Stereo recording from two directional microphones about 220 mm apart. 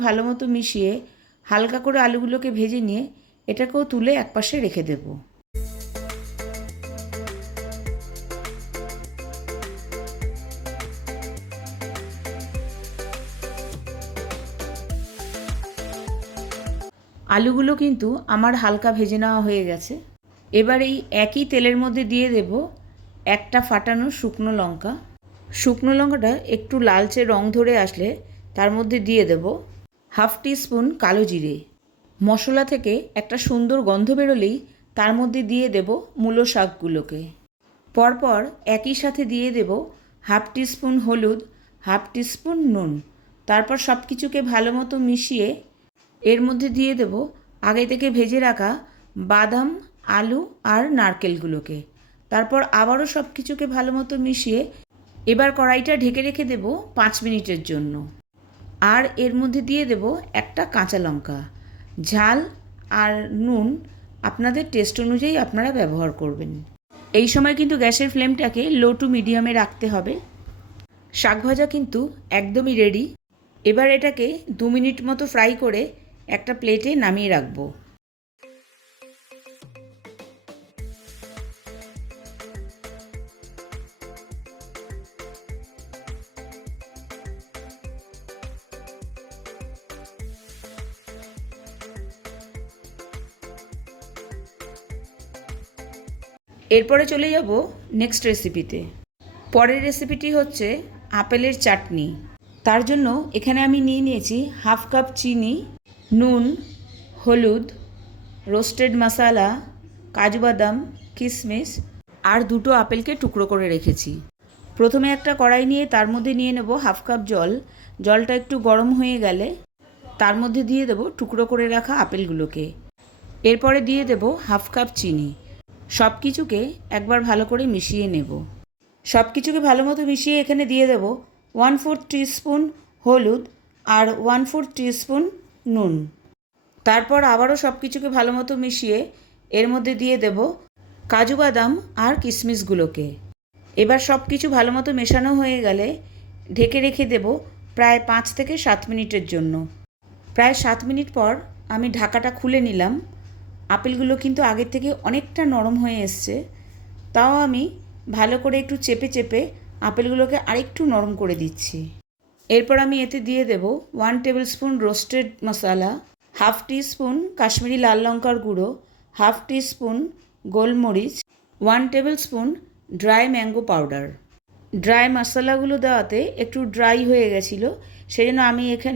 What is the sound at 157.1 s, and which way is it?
A woman's voice, 40° right (ahead or behind).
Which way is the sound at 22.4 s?
40° right (ahead or behind).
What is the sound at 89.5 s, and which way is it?
Music, centre (ahead or behind).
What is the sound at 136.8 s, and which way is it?
A woman's voice, 45° right (ahead or behind).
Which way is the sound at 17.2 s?
40° right (ahead or behind).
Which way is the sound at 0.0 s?
35° right (ahead or behind).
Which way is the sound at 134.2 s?
35° right (ahead or behind).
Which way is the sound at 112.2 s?
45° right (ahead or behind).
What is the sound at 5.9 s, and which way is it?
Music, centre (ahead or behind).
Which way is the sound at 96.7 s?
45° right (ahead or behind).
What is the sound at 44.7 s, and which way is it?
A woman's voice, 35° right (ahead or behind).